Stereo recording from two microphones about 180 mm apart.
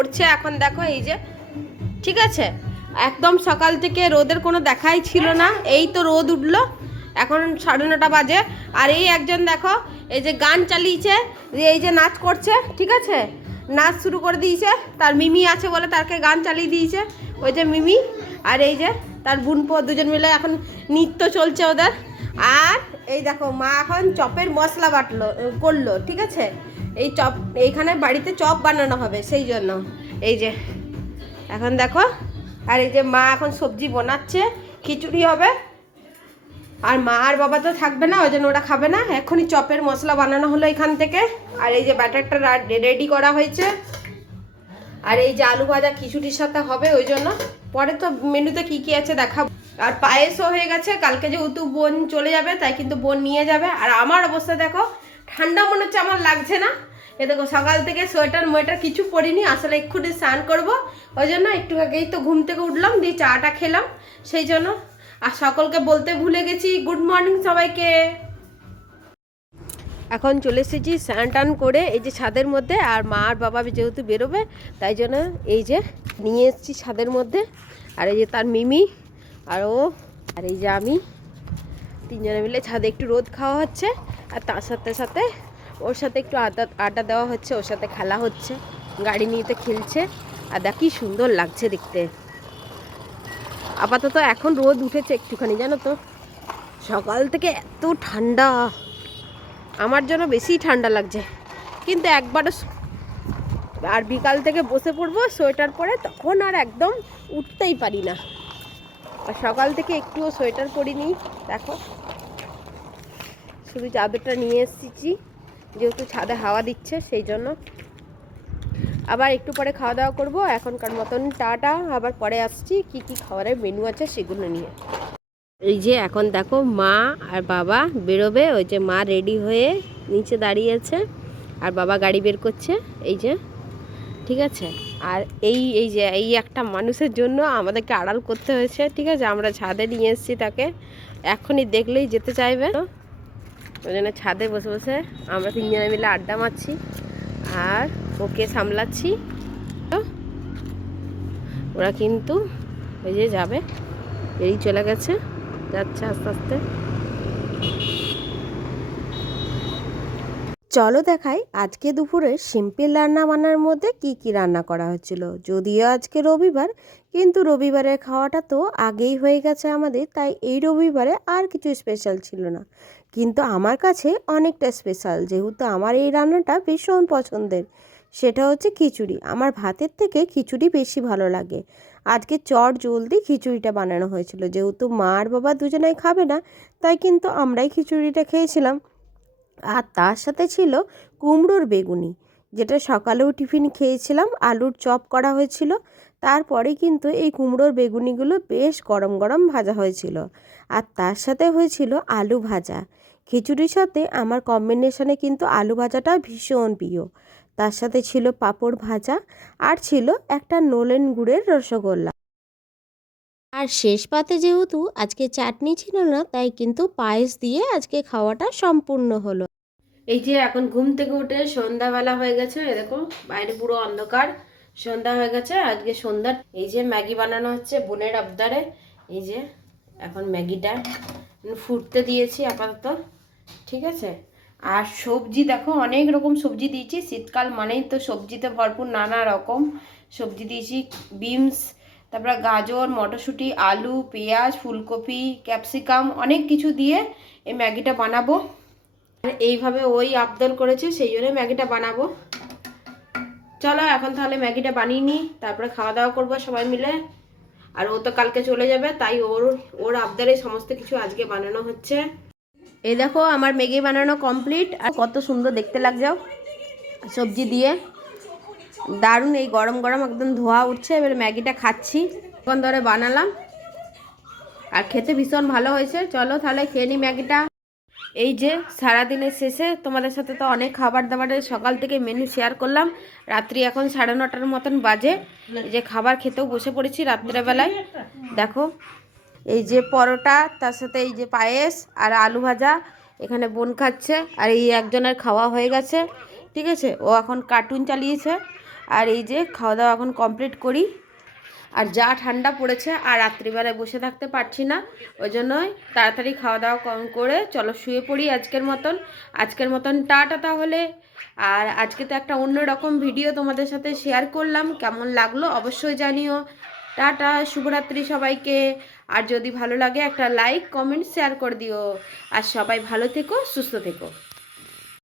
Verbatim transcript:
করছে এখন দেখো এই যে, ঠিক আছে। একদম সকাল থেকে রোদের কোনো দেখাই ছিল না, এই তো রোদ উঠলো, এখন সাড়ে নটা বাজে। আর এই একজন দেখো এই যে গান চালিয়েছে, এই যে নাচ করছে, ঠিক আছে, নাচ শুরু করে দিয়েছে। তার মিমি আছে বলে তাকে গান চালিয়ে দিয়েছে, ওই যে মিমি আর এই যে তার বোনপো দুজন মিলে এখন নৃত্য চলছে ওদের। আর এই দেখো মা এখন চপের মশলা বাটলো করলো, ঠিক আছে। এই চপ এইখানে বাড়িতে চপ বানানো হবে সেই জন্য এই যে এখন দেখো। আর এই যে মা এখন সবজি বানাচ্ছে, খিচুড়ি হবে। আর মা আর বাবা তো থাকবে না, ওই জন্য ওরা খাবে না। এখনই চপের মশলা বানানো হলো এখান থেকে। আর এই যে ব্যাটারটা রেডি করা হয়েছে। আর এই যে আলু ভাজা খিচুড়ির সাথে হবে, ওই জন্য পরে তো মেনুতে কী কী আছে দেখাবো। আর পায়েসও হয়ে গেছে, কালকে যেহেতু বোন চলে যাবে তাই কিন্তু বোন নিয়ে যাবে। আর আমার অবস্থা দেখো, ঠান্ডা মনে হচ্ছে, আমার লাগছে না। এ দেখো সকাল থেকে সোয়েটার মোয়েটার কিছু পরিনি, আসলে এক্ষুনি স্নান করবো, ওই জন্য একটু আগেই তো ঘুম থেকে উঠলাম, দিয়ে চাটা খেলাম সেই জন্য। আর সকলকে বলতে ভুলে গেছি, গুড মর্নিং সবাইকে। এখন চলে এসেছি স্নান টান করে এই যে ছাদের মধ্যে। আর মা আর বাবা যেহেতু বেরোবে তাই জন্য এই যে নিয়ে এসেছি ছাদের মধ্যে। আর এই যে তার মিমি আর ও আর এই যে আমি তিনজনে মিলে ছাদে একটু রোদ খাওয়া হচ্ছে। আর তার সাথে সাথে ওর সাথে একটু আড্ডা আড্ডা দেওয়া হচ্ছে, ওর সাথে খেলা হচ্ছে, গাড়ি নিয়ে তো খেলছে। আর দেখ কি সুন্দর লাগছে দেখতে। আপাতত এখন রোদ উঠেছে একটুখানি, জানো তো, সকাল থেকে এত ঠান্ডা, আমার জন্য বেশি ঠান্ডা লাগছে। কিন্তু একবারও আর বিকাল থেকে বসে পড়বো সোয়েটার পরে, তখন আর একদম উঠতেই পারি না। আর সকাল থেকে একটুও সোয়েটার পরিনি, দেখো শুধু চাদরটা নিয়ে এসেছি যেহেতু ছাদে হাওয়া দিচ্ছে সেই জন্য। আবার একটু পরে খাওয়া দাওয়া করবো, এখনকার মতন টাটা। আবার পরে আসছি কি কি খাবারের মেনু আছে সেগুলো নিয়ে। এই যে এখন দেখো মা আর বাবা বেরোবে, ওই যে মা রেডি হয়ে নিচে দাঁড়িয়েছে আর বাবা গাড়ি বের করছে এই যে, ঠিক আছে। আর এই এই যে এই একটা মানুষের জন্য আমাদেরকে আড়াল করতে হয়েছে, ঠিক আছে। আমরা ছাদে নিয়ে এসেছি তাকে, এখনই দেখলেই যেতে চাইবে, ওই জন্য ছাদে বসে বসে আমরা তিনজনে মিলে আড্ডা মারছি আর ওকে সামলাচ্ছি। ওরা কিন্তু ওই যে যাবে, বেরিয়ে চলে গেছে, যাচ্ছে আস্তে আস্তে। চলো দেখাই আজকে দুপুরে সিম্পল রান্না বান্নার মধ্যে কি কি রান্না করা হচ্ছিল। যদিও আজকে রবিবার, কিন্তু রবিবারের খাওয়াটা তো আগেই হয়ে গেছে আমাদের, তাই এই রবিবারে আর কিছু স্পেশাল ছিল না। কিন্তু আমার কাছে অনেকটা স্পেশাল, যেহেতু আমার এই রান্নাটা ভীষণ পছন্দের। সেটা হচ্ছে খিচুড়ি। আমার ভাতের থেকে খিচুড়ি বেশি ভালো লাগে। আজকে চট জলদি খিচুড়িটা বানানো হয়েছিল, যেহেতু মা আর বাবা দুজনেই খাবে না, তাই কিন্তু আমরাই খিচুড়িটা খেয়েছিলাম। আর তার সাথে ছিল কুমড়োর বেগুনি, যেটা সকালেও টিফিন খেয়েছিলাম। আলুর চপ করা হয়েছিল, তারপরে কিন্তু এই কুমড়োর বেগুনিগুলো বেশ গরম গরম ভাজা হয়েছিল। আর তার সাথে হয়েছিল আলু ভাজা। খিচুড়ির সাথে আমার কম্বিনেশনে কিন্তু আলু ভাজাটা ভীষণ প্রিয়। তার সাথে ছিল পাঁপড় ভাজা, আর ছিল একটা নলেন গুড়ের রসগোল্লা। আর শেষ পাতে যেহেতু আজকে চাটনি ছিল না, তাই কিন্তু পায়েস দিয়ে আজকে খাওয়াটা সম্পূর্ণ হলো। এই যে এখন ঘুম থেকে উঠে সন্ধ্যাবেলা হয়ে গেছে, দেখো বাইরে পুরো অন্ধকার, সন্ধ্যা হয়ে গেছে। আজকে সন্ধ্যা এই যে ম্যাগি বানানো হচ্ছে বোনের আবদারে। এই যে এখন ম্যাগিটা ফুটতে দিয়েছি আপাতত, ঠিক আছে। আর সবজি দেখো অনেক রকম সবজি দিয়েছি, শীতকাল মানেই তো সবজিতে ভরপুর, নানা রকম সবজি দিয়েছি। বিনস, তারপরে গাজর, মটরশুঁটি, আলু, পেঁয়াজ, ফুলকপি, ক্যাপসিকাম, অনেক কিছু দিয়ে এই ম্যাগিটা বানাবো। এইভাবে ওই আবদার করেছে, সেই জন্য ম্যাগিটা বানাবো। চলো এখন তাহলে ম্যাগিটা বানিয়ে নিই, তারপরে খাওয়া দাওয়া করবো সবাই মিলে। আর ও তো কালকে চলে যাবে, তাই ওর ওর আবদারে সমস্ত কিছু আজকে বানানো হচ্ছে। এই দেখো আমার ম্যাগি বানানো কমপ্লিট। আর কত সুন্দর দেখতে লাগছে সবজি দিয়ে, দারুণ। এই গরম গরম একদম ধোয়া উঠছে। এবার ম্যাগিটা খাচ্ছি, এখন ধরে বানালাম, আর খেতে ভীষণ ভালো হয়েছে। চলো তাহলে খেয়ে নিই ম্যাগিটা। এই যে সারাদিনের শেষে তোমাদের সাথে তো অনেক খাবার দাবারের সকাল থেকে মেনু শেয়ার করলাম। রাত্রি এখন সাড়ে নটার মতন বাজে, এই যে খাবার খেতেও বসে পড়েছি রাত্রেবেলায়। দেখো এই যে পরোটা, তার সাথে এই যে পায়েস আর আলু ভাজা এখানে বোন খাচ্ছে। আর এই একজনের খাওয়া হয়ে গেছে, ঠিক আছে, ও এখন কার্টুন চালিয়েছে। আর এই যে খাওয়া দাওয়া এখন কমপ্লিট করি। আর যা ঠান্ডা পড়েছে, আর রাত্রিবেলায় বসে থাকতে পারছি না, ওই জন্যই তাড়াতাড়ি খাওয়া দাওয়া কম করে চলো শুয়ে পড়ি আজকের মতন। আজকের মতন টাটা তাহলে। আর আজকে তো একটা অন্যরকম ভিডিও তোমাদের সাথে শেয়ার করলাম, কেমন লাগলো অবশ্যই জানিও। টাটা, শুভরাত্রি সবাইকে। আর যদি ভালো লাগে একটা লাইক, কমেন্ট, শেয়ার করে দিও। আর সবাই ভালো থেকো, সুস্থ থেকো।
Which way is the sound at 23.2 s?
10° right (ahead or behind).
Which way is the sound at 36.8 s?
5° left (ahead or behind).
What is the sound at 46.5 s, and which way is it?
A woman's voice, 5° left (ahead or behind).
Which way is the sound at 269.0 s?
5° left (ahead or behind).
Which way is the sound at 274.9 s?
10° left (ahead or behind).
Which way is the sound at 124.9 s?
30° right (ahead or behind).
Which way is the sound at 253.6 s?
10° left (ahead or behind).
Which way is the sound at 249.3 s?
15° left (ahead or behind).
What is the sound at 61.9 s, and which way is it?
A woman's voice, centre (ahead or behind).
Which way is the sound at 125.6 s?
5° right (ahead or behind).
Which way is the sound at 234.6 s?
10° right (ahead or behind).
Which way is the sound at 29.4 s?
5° left (ahead or behind).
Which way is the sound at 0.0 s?
5° left (ahead or behind).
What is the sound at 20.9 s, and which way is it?
A woman's voice, 5° left (ahead or behind).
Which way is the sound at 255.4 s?
10° left (ahead or behind).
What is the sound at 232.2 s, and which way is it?
Speech, 10° right (ahead or behind).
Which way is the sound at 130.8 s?
5° right (ahead or behind).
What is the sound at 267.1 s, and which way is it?
Speech, 20° left (ahead or behind).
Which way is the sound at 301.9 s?
20° left (ahead or behind).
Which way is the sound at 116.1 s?
5° left (ahead or behind).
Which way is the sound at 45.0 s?
10° right (ahead or behind).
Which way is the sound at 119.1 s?
10° left (ahead or behind).